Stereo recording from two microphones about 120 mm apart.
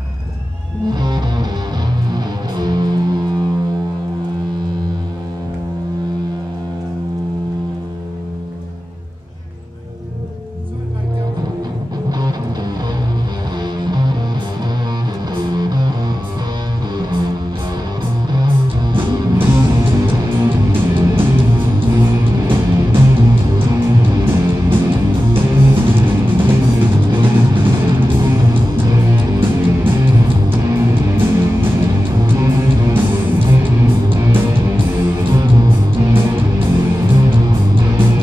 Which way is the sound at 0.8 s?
35° right (ahead or behind).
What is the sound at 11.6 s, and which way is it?
Music, 35° right (ahead or behind).